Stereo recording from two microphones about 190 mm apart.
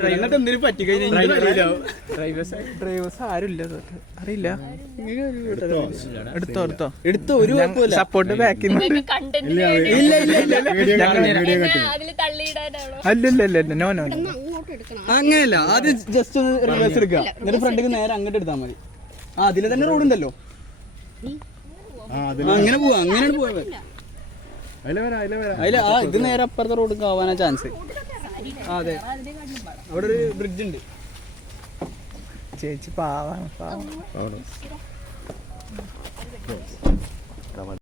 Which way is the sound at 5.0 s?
45° left (ahead or behind).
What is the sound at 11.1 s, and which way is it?
A man's voice, 60° left (ahead or behind).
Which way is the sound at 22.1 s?
55° left (ahead or behind).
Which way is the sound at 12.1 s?
10° right (ahead or behind).